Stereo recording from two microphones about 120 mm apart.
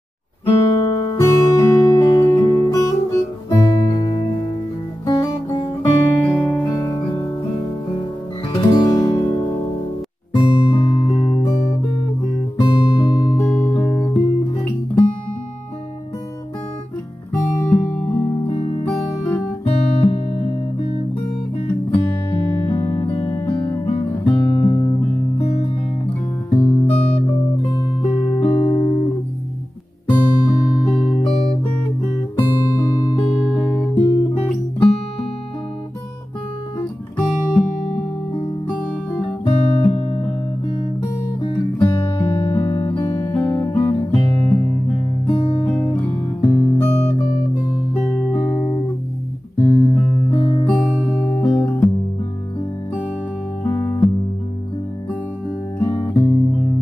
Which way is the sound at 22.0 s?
25° left (ahead or behind).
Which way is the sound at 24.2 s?
10° left (ahead or behind).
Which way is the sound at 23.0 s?
40° left (ahead or behind).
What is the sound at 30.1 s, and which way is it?
Music, 30° left (ahead or behind).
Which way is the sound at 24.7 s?
35° left (ahead or behind).